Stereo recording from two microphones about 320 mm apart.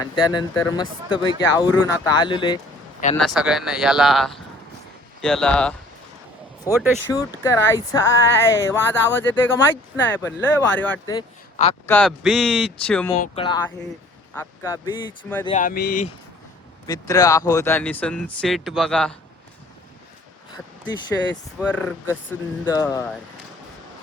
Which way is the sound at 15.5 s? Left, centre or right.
Left.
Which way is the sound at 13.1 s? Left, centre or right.
Centre.